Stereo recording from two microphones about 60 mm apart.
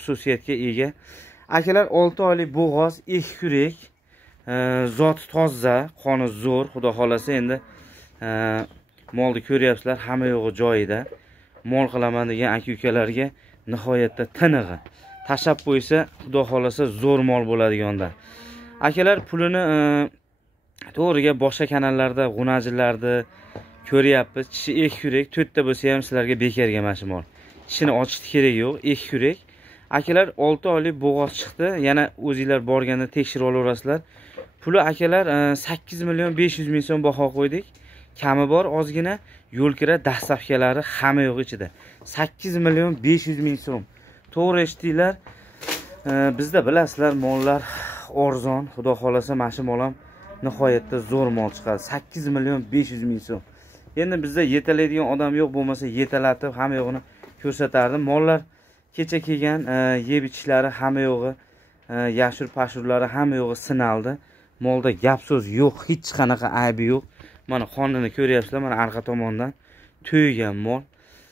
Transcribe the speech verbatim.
xususiyatga ega. Akalar, olti oylik bo'g'oz, ekkurek, zoti toza, qoni zo'r. Xudo xolasa endi molni ko'ryapsizlar, hamma yo'g'i joyida. Mol qilaman degan aka-ukalarga nihoyatda tinig'i. Tashab qo'ysa, xudo xolasa zo'r mol bo'ladigandan. Akalar, pulini to'g'riga boshqa kanallarda, g'unajillarda ko'ryapmiz. Tishi ekkurek, to'rtta bo'lsa ham sizlarga bekarga mana shu mol. Tishini ochishni kerak yo'q, ekkurek. Akalar, olti oylik bo'g'oz chiqdi. Yana o'zingizlar borganda tekshirib olaverasizlar. Puli akalar sakkiz million besh yuz ming so'm baho qo'ydik. Kami bor, ozgina yo'lkira dastlabkalari hamma yo'q ichida. sakkiz million besh yuz ming so'm. To'g'ri eshitdinglar. Bizda bilasizlar, mollar arzon. Xudo xolasa mana shu mol ham nihoyatda zo'r mol chiqadi. sakkiz million besh yuz ming so'm. Endi bizda yetalaydigan odam yo'q, bo'lmasa yetalatib hamma yo'g'ini ko'rsatardim. Mollar kecha kelgan, yeb ichishlari hamma yo'g'i, yashur pashurlari hamma yo'g'i sinaldi. Molda gap so'z yo'q, hech qanaqa aybi yo'q. Mana qonini ko'ryapsizlar, mana arqa tomondan to'ygan mol.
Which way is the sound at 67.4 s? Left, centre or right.
Centre.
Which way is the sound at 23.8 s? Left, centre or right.
Left.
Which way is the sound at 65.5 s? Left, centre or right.
Left.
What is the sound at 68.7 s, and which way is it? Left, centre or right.
A man's voice, left.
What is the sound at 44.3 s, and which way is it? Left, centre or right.
Speech, left.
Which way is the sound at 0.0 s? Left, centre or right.
Left.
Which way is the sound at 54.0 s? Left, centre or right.
Left.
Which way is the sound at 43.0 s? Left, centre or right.
Left.